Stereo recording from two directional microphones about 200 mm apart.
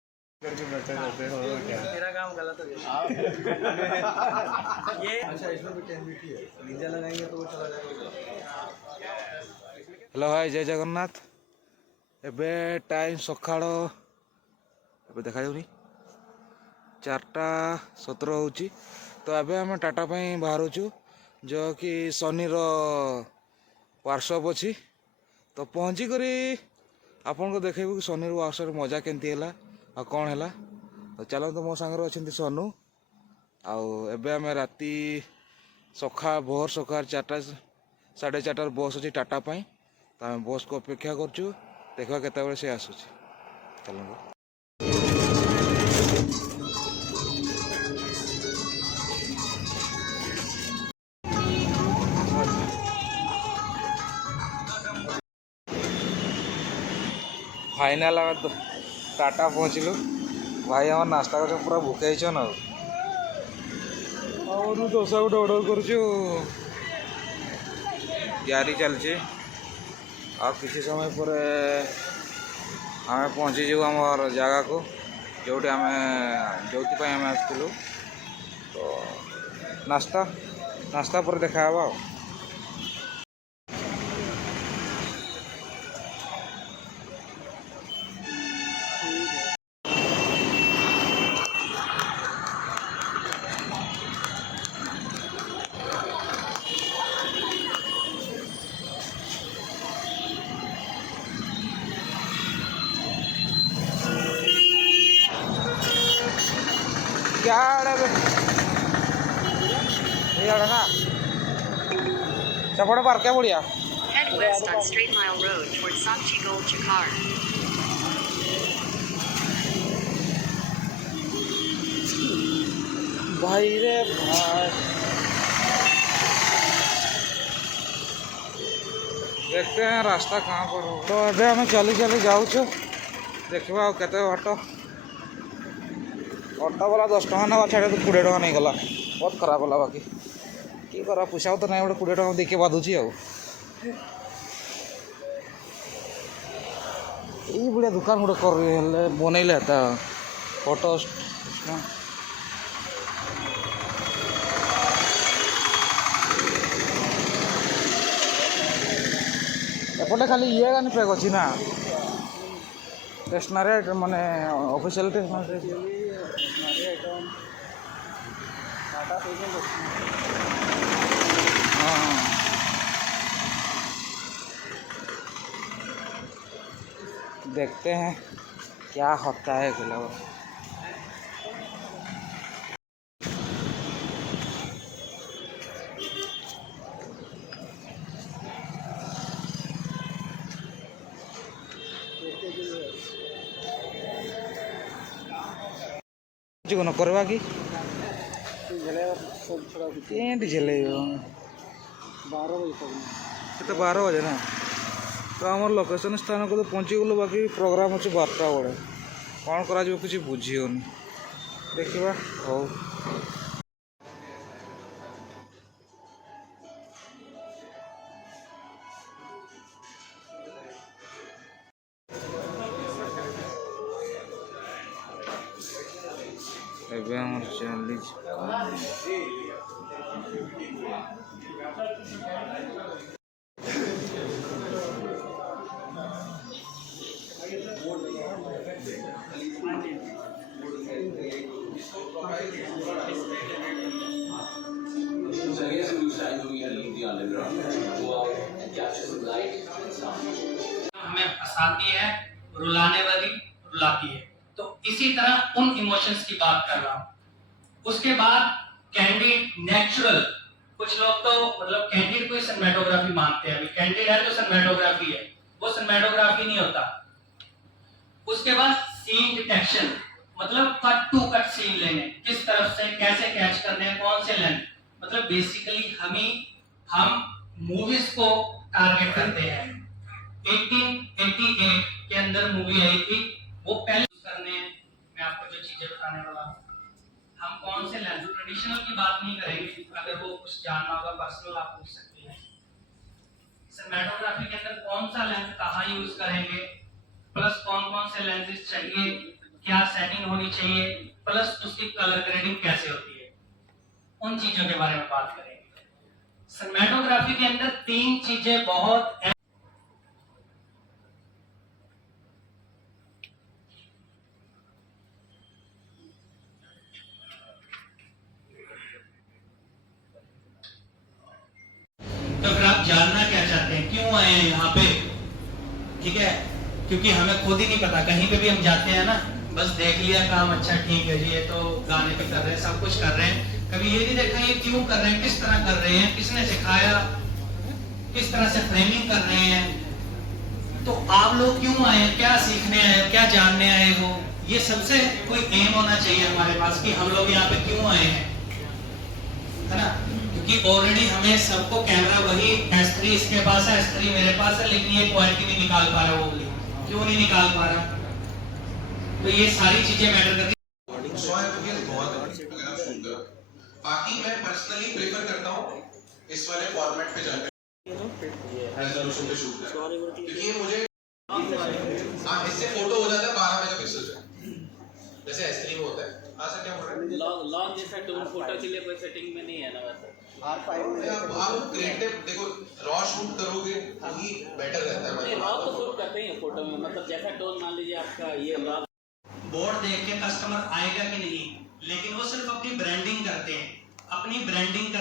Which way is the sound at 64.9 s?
5° right (ahead or behind).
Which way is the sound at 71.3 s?
5° right (ahead or behind).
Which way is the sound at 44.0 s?
45° left (ahead or behind).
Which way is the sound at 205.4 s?
10° left (ahead or behind).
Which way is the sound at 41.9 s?
Centre (ahead or behind).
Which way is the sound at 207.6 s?
20° left (ahead or behind).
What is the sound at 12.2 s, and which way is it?
Speech, centre (ahead or behind).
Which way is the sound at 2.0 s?
Centre (ahead or behind).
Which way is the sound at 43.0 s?
40° left (ahead or behind).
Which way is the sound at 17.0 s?
Centre (ahead or behind).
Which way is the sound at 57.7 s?
5° right (ahead or behind).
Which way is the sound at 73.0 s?
10° left (ahead or behind).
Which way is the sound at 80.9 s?
5° right (ahead or behind).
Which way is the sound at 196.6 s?
5° right (ahead or behind).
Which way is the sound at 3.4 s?
25° right (ahead or behind).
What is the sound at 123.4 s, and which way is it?
Speech, 20° left (ahead or behind).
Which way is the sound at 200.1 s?
5° right (ahead or behind).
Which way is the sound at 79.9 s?
5° left (ahead or behind).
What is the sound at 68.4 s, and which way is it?
Speech, centre (ahead or behind).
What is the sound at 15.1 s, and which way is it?
Speech, 5° right (ahead or behind).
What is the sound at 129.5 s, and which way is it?
Speech, centre (ahead or behind).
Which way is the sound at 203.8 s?
Centre (ahead or behind).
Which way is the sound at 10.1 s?
Centre (ahead or behind).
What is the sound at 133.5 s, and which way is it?
Speech, centre (ahead or behind).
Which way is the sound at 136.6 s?
10° left (ahead or behind).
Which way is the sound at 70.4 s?
15° right (ahead or behind).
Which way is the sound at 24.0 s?
Centre (ahead or behind).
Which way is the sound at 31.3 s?
15° right (ahead or behind).